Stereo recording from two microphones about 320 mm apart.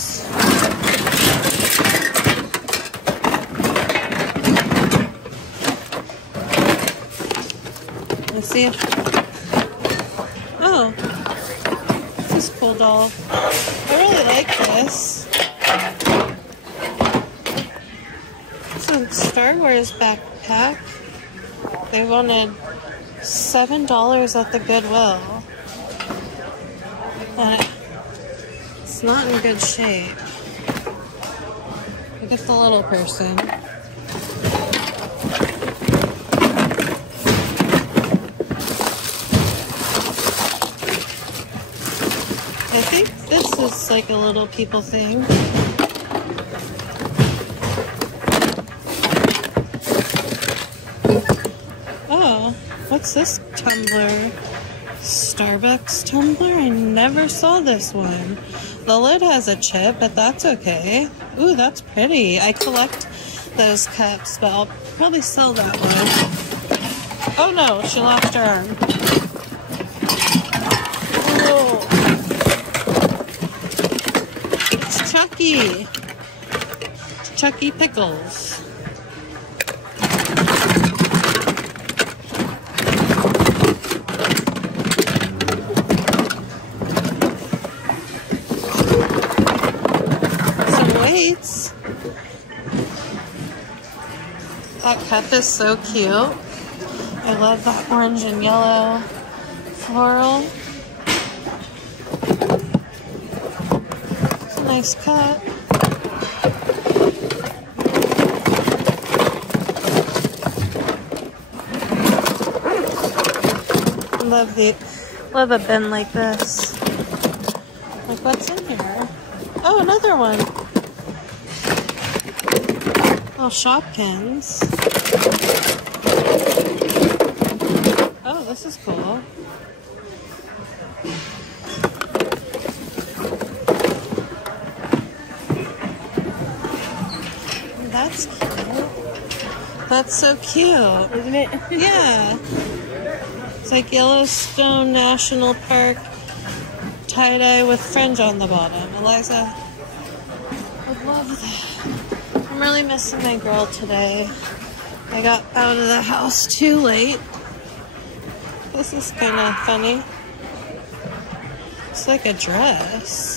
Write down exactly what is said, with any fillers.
Let's see if... Oh, this is a cool doll. I really like this. It's a Star Wars backpack. They wanted seven dollars at the Goodwill. And it's not in good shape. Look at the little person. I think this is like a little people thing. Oh, what's this tumbler? Starbucks tumbler? I never saw this one. The lid has a chip, but that's okay. Ooh, that's pretty. I collect those cups, but I'll probably sell that one. Oh no, she lost her arm. Oh. It's Chucky. Chucky Pickles. Weights. That cup is so cute. I love that orange and yellow floral. It's a nice cut. Love the love a bin like this. Like, what's in here? Oh, another one. Oh, Shopkins. Oh, this is cool. That's cute. That's so cute. Isn't it? Yeah. It's like Yellowstone National Park tie-dye with fringe on the bottom. Eliza would love that. I'm really missing my girl today. I got out of the house too late. This is kind of funny. It's like a dress.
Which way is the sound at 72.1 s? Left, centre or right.
Centre.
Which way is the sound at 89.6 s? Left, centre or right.
Centre.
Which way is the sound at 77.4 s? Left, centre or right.
Centre.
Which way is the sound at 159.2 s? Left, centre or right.
Left.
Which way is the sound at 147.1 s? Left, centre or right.
Centre.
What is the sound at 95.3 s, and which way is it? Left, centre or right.
A woman's voice, centre.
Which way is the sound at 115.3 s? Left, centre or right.
Centre.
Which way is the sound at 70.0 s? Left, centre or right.
Centre.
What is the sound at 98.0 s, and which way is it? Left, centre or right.
A woman's voice, centre.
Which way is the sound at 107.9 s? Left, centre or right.
Centre.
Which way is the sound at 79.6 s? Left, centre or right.
Centre.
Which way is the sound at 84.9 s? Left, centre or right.
Centre.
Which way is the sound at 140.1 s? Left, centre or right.
Left.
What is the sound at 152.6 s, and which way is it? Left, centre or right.
Speech, centre.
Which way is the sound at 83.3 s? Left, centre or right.
Centre.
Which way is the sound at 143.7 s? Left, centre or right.
Left.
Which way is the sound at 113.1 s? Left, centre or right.
Centre.